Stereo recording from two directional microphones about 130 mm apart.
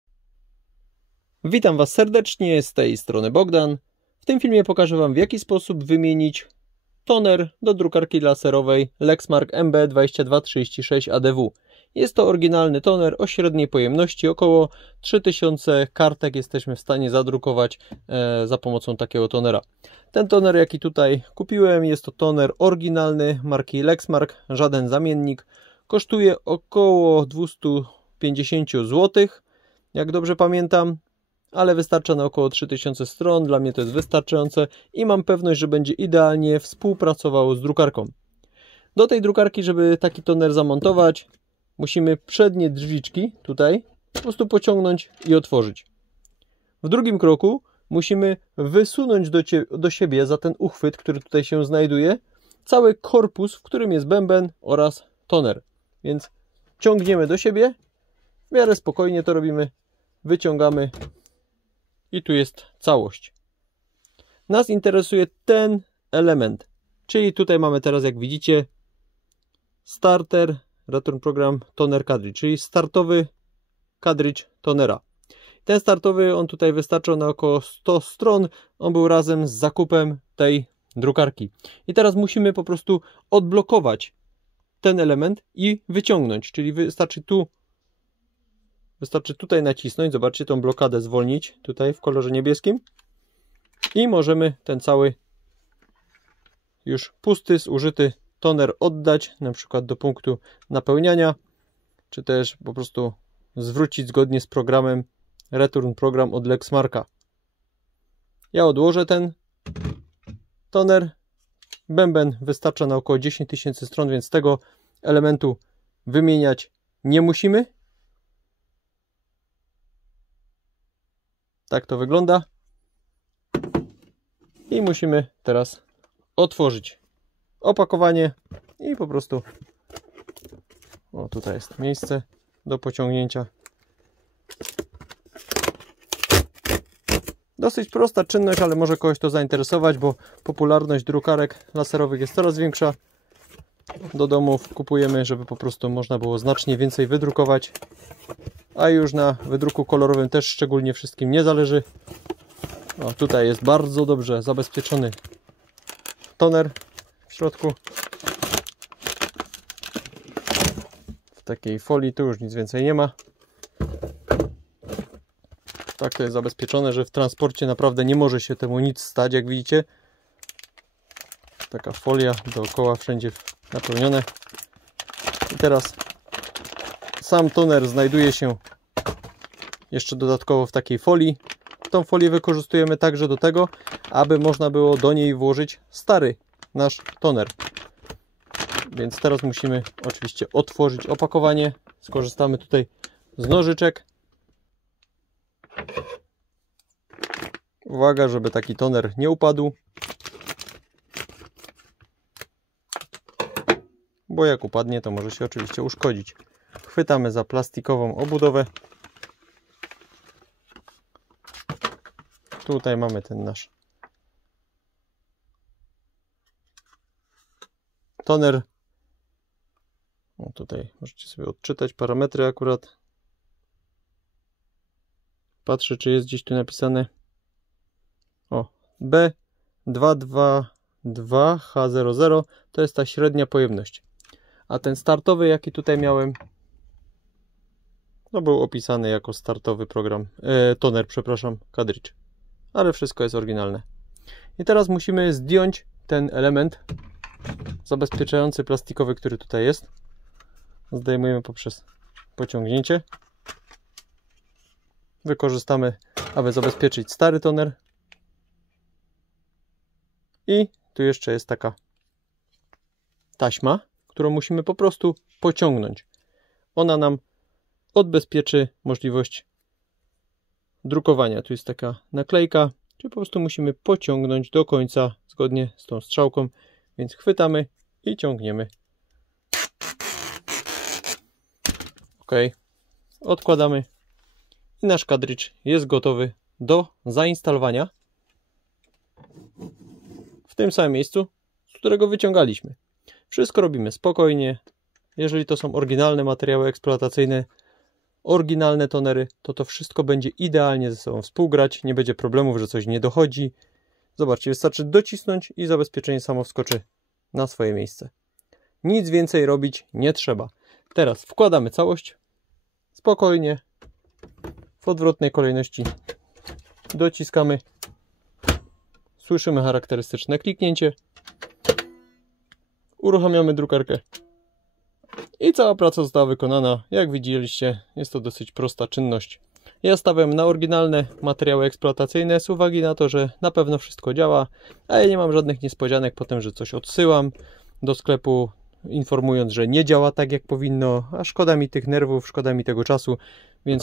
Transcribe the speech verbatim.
Witam Was serdecznie, z tej strony Bogdan. W tym filmie pokażę Wam, w jaki sposób wymienić toner do drukarki laserowej Lexmark M B dwa dwa trzy sześć A D W. Jest to oryginalny toner o średniej pojemności, około trzy tysiące kartek jesteśmy w stanie zadrukować e, za pomocą takiego tonera. Ten toner, jaki tutaj kupiłem, jest to toner oryginalny marki Lexmark, żaden zamiennik. Kosztuje około dwieście pięćdziesiąt złotych, jak dobrze pamiętam, ale wystarcza na około trzy tysiące stron, dla mnie to jest wystarczające i mam pewność, że będzie idealnie współpracowało z drukarką. Do tej drukarki, żeby taki toner zamontować, musimy przednie drzwiczki tutaj po prostu pociągnąć i otworzyć. W drugim kroku musimy wysunąć do, do siebie za ten uchwyt, który tutaj się znajduje, cały korpus, w którym jest bęben oraz toner. Więc ciągniemy do siebie, w miarę spokojnie to robimy, wyciągamy i tu jest całość. Nas interesuje ten element, czyli tutaj mamy teraz, jak widzicie, starter return program toner cartridge, czyli startowy cartridge tonera. Ten startowy, on tutaj wystarczał na około sto stron, on był razem z zakupem tej drukarki. I teraz musimy po prostu odblokować ten element i wyciągnąć, czyli wystarczy tu Wystarczy tutaj nacisnąć, zobaczcie, tą blokadę zwolnić, tutaj w kolorze niebieskim i możemy ten cały już pusty, zużyty toner oddać, na przykład do punktu napełniania, czy też po prostu zwrócić zgodnie z programem Return Program od Lexmarka. Ja odłożę ten toner, bęben wystarcza na około dziesięć tysięcy stron, więc tego elementu wymieniać nie musimy. Tak to wygląda. I musimy teraz otworzyć opakowanie i po prostu, o, tutaj jest miejsce do pociągnięcia. Dosyć prosta czynność, ale może kogoś to zainteresować, bo popularność drukarek laserowych jest coraz większa. Do domów kupujemy, żeby po prostu można było znacznie więcej wydrukować. A już na wydruku kolorowym też szczególnie wszystkim nie zależy. O, tutaj jest bardzo dobrze zabezpieczony toner w środku. W takiej folii tu już nic więcej nie ma. Tak to jest zabezpieczone, że w transporcie naprawdę nie może się temu nic stać, jak widzicie. Taka folia dookoła, wszędzie napełnione. I teraz sam toner znajduje się jeszcze dodatkowo w takiej folii. Tą folię wykorzystujemy także do tego, aby można było do niej włożyć stary nasz toner. Więc teraz musimy oczywiście otworzyć opakowanie. Skorzystamy tutaj z nożyczek. Uwaga, żeby taki toner nie upadł. Bo jak upadnie, to może się oczywiście uszkodzić. Chwytamy za plastikową obudowę. Tutaj mamy ten nasz toner. O, tutaj możecie sobie odczytać parametry akurat. Patrzę, czy jest gdzieś tu napisane. O, B dwieście dwadzieścia dwa H zero zero to jest ta średnia pojemność. A ten startowy, jaki tutaj miałem, no był opisany jako startowy program, e, toner, przepraszam, cartridge. Ale wszystko jest oryginalne. I teraz musimy zdjąć ten element zabezpieczający plastikowy, który tutaj jest. Zdejmujemy poprzez pociągnięcie. Wykorzystamy, aby zabezpieczyć stary toner. I tu jeszcze jest taka taśma, którą musimy po prostu pociągnąć. Ona nam odbezpieczy możliwość drukowania. Tu jest taka naklejka, czyli po prostu musimy pociągnąć do końca zgodnie z tą strzałką, więc chwytamy i ciągniemy. Ok, odkładamy i nasz cartridge jest gotowy do zainstalowania w tym samym miejscu, z którego wyciągaliśmy. Wszystko robimy spokojnie. Jeżeli to są oryginalne materiały eksploatacyjne, oryginalne tonery, to to wszystko będzie idealnie ze sobą współgrać. Nie będzie problemów, że coś nie dochodzi. Zobaczcie, wystarczy docisnąć i zabezpieczenie samo wskoczy na swoje miejsce. Nic więcej robić nie trzeba. Teraz wkładamy całość spokojnie, w odwrotnej kolejności dociskamy. Słyszymy charakterystyczne kliknięcie. Uruchamiamy drukarkę. I cała praca została wykonana. Jak widzieliście, jest to dosyć prosta czynność. Ja stawiam na oryginalne materiały eksploatacyjne z uwagi na to, że na pewno wszystko działa, a ja nie mam żadnych niespodzianek potem, że coś odsyłam do sklepu, informując, że nie działa tak jak powinno, a szkoda mi tych nerwów, szkoda mi tego czasu, więc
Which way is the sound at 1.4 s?
55° right (ahead or behind).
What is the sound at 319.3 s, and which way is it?
Speech, 45° right (ahead or behind).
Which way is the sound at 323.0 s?
55° right (ahead or behind).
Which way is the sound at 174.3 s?
15° right (ahead or behind).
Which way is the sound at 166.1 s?
35° right (ahead or behind).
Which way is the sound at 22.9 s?
30° right (ahead or behind).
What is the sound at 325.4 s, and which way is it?
Speech, 45° right (ahead or behind).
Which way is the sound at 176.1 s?
15° right (ahead or behind).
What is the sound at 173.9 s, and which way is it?
Speech, 35° right (ahead or behind).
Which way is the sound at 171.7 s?
30° right (ahead or behind).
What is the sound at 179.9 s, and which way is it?
Speech, 30° right (ahead or behind).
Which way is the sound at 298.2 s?
30° right (ahead or behind).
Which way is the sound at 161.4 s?
25° right (ahead or behind).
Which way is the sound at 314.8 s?
40° right (ahead or behind).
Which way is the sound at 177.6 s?
30° right (ahead or behind).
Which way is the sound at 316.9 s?
40° right (ahead or behind).